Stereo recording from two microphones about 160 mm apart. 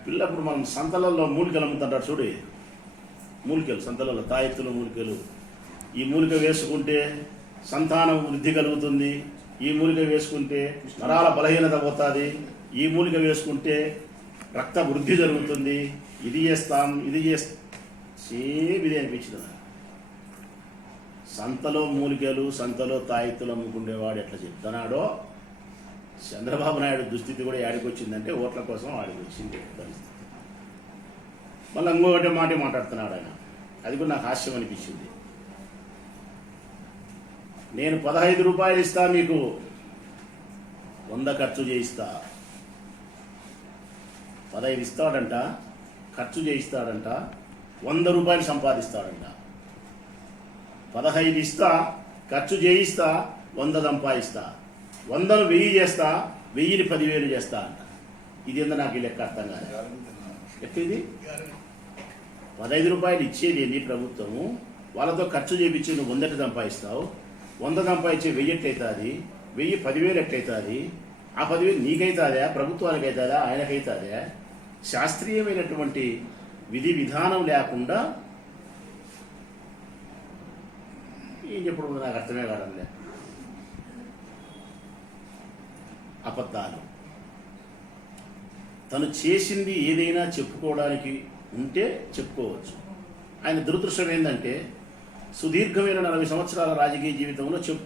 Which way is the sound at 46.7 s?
20° right (ahead or behind).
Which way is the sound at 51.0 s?
20° right (ahead or behind).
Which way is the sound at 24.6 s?
15° right (ahead or behind).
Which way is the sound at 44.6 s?
20° right (ahead or behind).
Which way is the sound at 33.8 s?
20° right (ahead or behind).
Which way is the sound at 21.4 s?
20° right (ahead or behind).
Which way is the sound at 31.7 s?
15° right (ahead or behind).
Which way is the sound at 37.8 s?
15° right (ahead or behind).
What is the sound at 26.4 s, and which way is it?
A man's voice, 15° right (ahead or behind).